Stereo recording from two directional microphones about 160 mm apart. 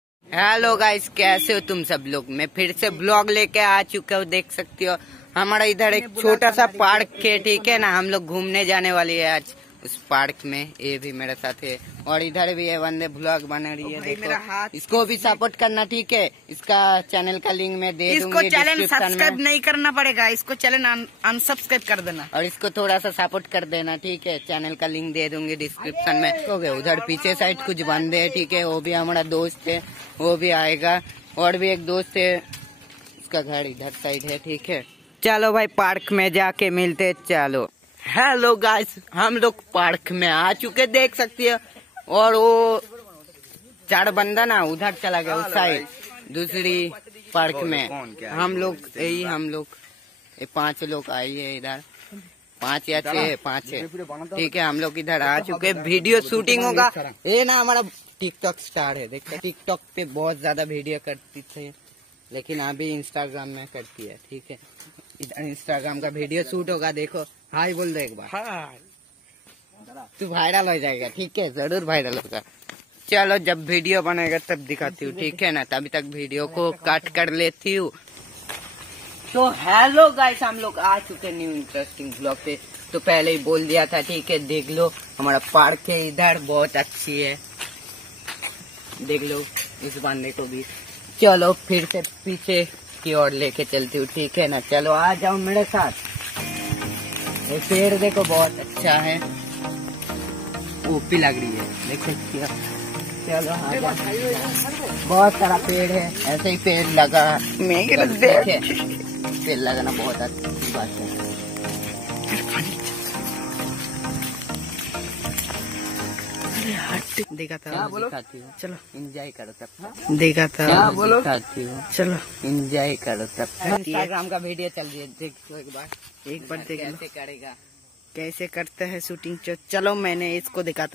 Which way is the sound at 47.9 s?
Centre (ahead or behind).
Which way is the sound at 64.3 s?
40° right (ahead or behind).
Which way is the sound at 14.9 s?
25° left (ahead or behind).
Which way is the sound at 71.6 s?
10° right (ahead or behind).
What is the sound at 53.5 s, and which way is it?
Speech, 20° left (ahead or behind).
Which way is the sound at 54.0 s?
5° left (ahead or behind).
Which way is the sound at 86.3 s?
75° right (ahead or behind).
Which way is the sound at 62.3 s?
30° right (ahead or behind).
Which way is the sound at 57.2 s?
30° right (ahead or behind).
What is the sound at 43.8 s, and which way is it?
A man's voice, 10° left (ahead or behind).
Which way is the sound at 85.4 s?
45° right (ahead or behind).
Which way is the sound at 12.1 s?
30° left (ahead or behind).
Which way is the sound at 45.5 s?
15° left (ahead or behind).